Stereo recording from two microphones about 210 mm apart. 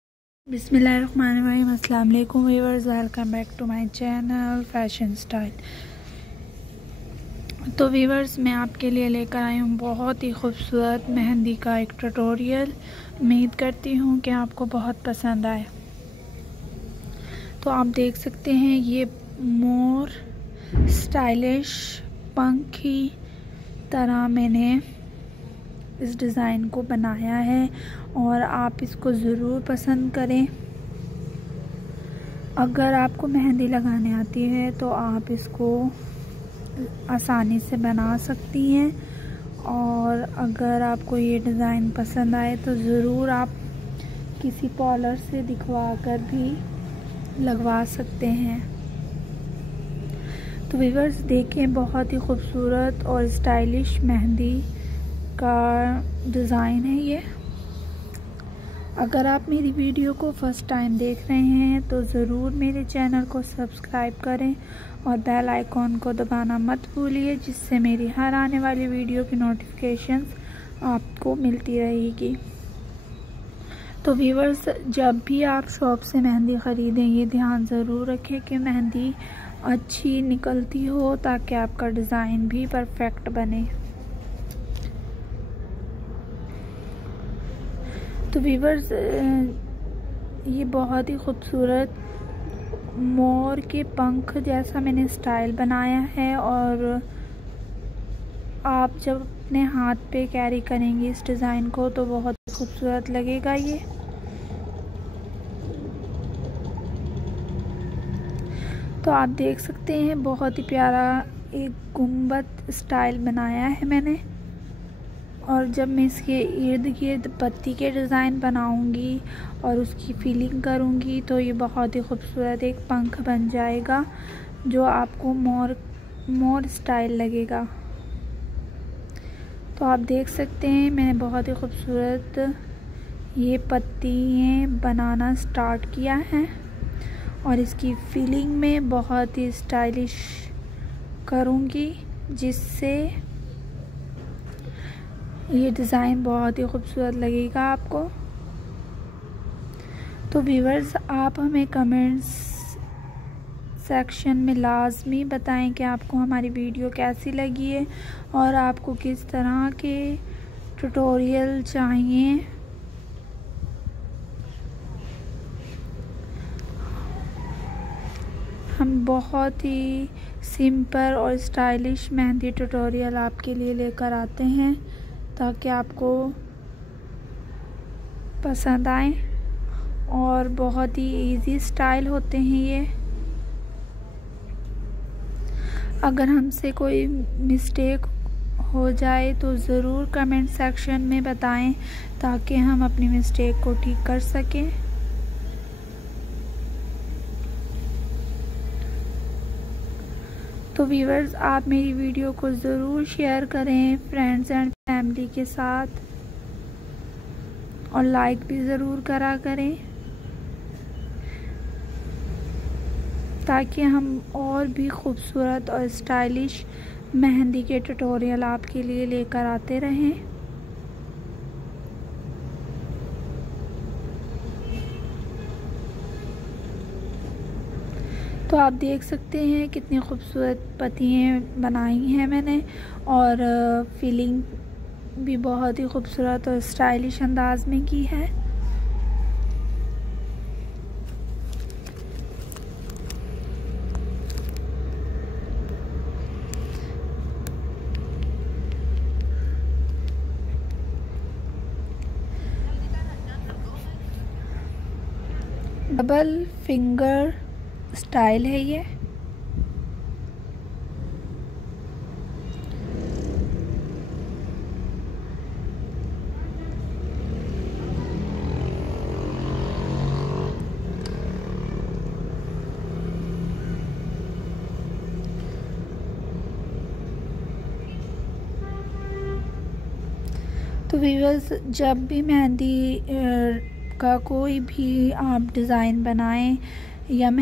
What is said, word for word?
बिस्मिल्लाहिर्रहमानिर्रहीम। अस्सलाम वालेकुम viewers, welcome back to my channel fashion style. तो व्यूअर्स, मैं आपके लिए लेकर आई हूँ बहुत ही खूबसूरत मेहंदी का एक ट्यूटोरियल। उम्मीद करती हूँ कि आपको बहुत पसंद आए। तो आप देख सकते हैं ये मोर स्टाइलिश पंख की तरह मैंने इस डिज़ाइन को बनाया है और आप इसको ज़रूर पसंद करें। अगर आपको मेहंदी लगाने आती है तो आप इसको आसानी से बना सकती हैं। और अगर आपको ये डिज़ाइन पसंद आए तो ज़रूर आप किसी पार्लर से दिखवा कर भी लगवा सकते हैं। तो व्यूअर्स देखें, बहुत ही खूबसूरत और स्टाइलिश मेहंदी का डिज़ाइन है ये। अगर आप मेरी वीडियो को फर्स्ट टाइम देख रहे हैं तो ज़रूर मेरे चैनल को सब्सक्राइब करें और बेल आइकॉन को दबाना मत भूलिए, जिससे मेरी हर आने वाली वीडियो की नोटिफिकेशंस आपको मिलती रहेगी। तो व्यूअर्स, जब भी आप शॉप से मेहंदी ख़रीदें ये ध्यान ज़रूर रखें कि मेहंदी अच्छी निकलती हो, ताकि आपका डिज़ाइन भी परफेक्ट बने। तो व्यूअर्स, ये बहुत ही खूबसूरत मोर के पंख जैसा मैंने स्टाइल बनाया है और आप जब अपने हाथ पे कैरी करेंगे इस डिज़ाइन को तो बहुत खूबसूरत लगेगा ये। तो आप देख सकते हैं बहुत ही प्यारा एक गुंबद स्टाइल बनाया है मैंने। और जब मैं इसके इर्द गिर्द पत्ती के डिज़ाइन बनाऊंगी और उसकी फीलिंग करूंगी तो ये बहुत ही खूबसूरत एक पंख बन जाएगा, जो आपको मोर मोर स्टाइल लगेगा। तो आप देख सकते हैं मैंने बहुत ही खूबसूरत ये पत्तियाँ बनाना स्टार्ट किया है और इसकी फीलिंग में बहुत ही स्टाइलिश करूंगी, जिससे ये डिज़ाइन बहुत ही खूबसूरत लगेगा आपको। तो व्यूअर्स, आप हमें कमेंट्स सेक्शन में लाजमी बताएं कि आपको हमारी वीडियो कैसी लगी है और आपको किस तरह के ट्यूटोरियल चाहिए। हम बहुत ही सिंपल और स्टाइलिश मेहंदी ट्यूटोरियल आपके लिए लेकर आते हैं ताकि आपको पसंद आए। और बहुत ही इजी स्टाइल होते हैं ये। अगर हमसे कोई मिस्टेक हो जाए तो ज़रूर कमेंट सेक्शन में बताएं ताकि हम अपनी मिस्टेक को ठीक कर सकें। तो व्यूअर्स, आप मेरी वीडियो को ज़रूर शेयर करें फ्रेंड्स एंड फैमिली के साथ और लाइक भी ज़रूर करा करें, ताकि हम और भी खूबसूरत और स्टाइलिश मेहंदी के ट्यूटोरियल आपके लिए लेकर आते रहें। तो आप देख सकते हैं कितनी खूबसूरत पत्तियाँ बनाई हैं मैंने और फीलिंग भी बहुत ही खूबसूरत और स्टाइलिश अंदाज में की है। डबल फिंगर स्टाइल है ये। तो व्यूअर्स, जब भी मेहंदी का कोई भी आप डिज़ाइन बनाएं या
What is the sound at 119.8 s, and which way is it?
A woman's voice, 5° right (ahead or behind).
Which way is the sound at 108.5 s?
5° right (ahead or behind).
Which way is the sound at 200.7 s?
5° right (ahead or behind).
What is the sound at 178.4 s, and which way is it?
A woman's voice, 5° right (ahead or behind).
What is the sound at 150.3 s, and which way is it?
A woman's voice, 5° right (ahead or behind).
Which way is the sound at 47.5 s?
10° right (ahead or behind).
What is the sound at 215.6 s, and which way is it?
Speech, 5° right (ahead or behind).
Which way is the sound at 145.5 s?
5° right (ahead or behind).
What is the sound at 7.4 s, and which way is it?
A woman's voice, centre (ahead or behind).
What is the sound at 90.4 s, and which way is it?
A woman's voice, 10° right (ahead or behind).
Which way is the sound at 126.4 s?
5° right (ahead or behind).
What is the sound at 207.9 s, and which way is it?
A woman's voice, 5° right (ahead or behind).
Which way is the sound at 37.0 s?
10° right (ahead or behind).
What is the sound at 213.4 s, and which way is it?
A woman's voice, 5° right (ahead or behind).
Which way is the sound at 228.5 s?
5° right (ahead or behind).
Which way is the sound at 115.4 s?
5° right (ahead or behind).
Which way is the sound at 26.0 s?
5° right (ahead or behind).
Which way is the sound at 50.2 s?
5° right (ahead or behind).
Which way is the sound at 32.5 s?
10° right (ahead or behind).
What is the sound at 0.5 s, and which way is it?
Speech, 5° left (ahead or behind).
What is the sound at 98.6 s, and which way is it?
A woman's voice, 10° right (ahead or behind).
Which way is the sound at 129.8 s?
5° right (ahead or behind).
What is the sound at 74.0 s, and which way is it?
A woman's voice, 10° right (ahead or behind).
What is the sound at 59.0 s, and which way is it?
Speech, 20° right (ahead or behind).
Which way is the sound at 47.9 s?
5° right (ahead or behind).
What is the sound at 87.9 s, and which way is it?
A woman's voice, 5° right (ahead or behind).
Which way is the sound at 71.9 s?
10° right (ahead or behind).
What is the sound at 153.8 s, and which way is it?
A woman's voice, 5° right (ahead or behind).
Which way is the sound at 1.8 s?
30° left (ahead or behind).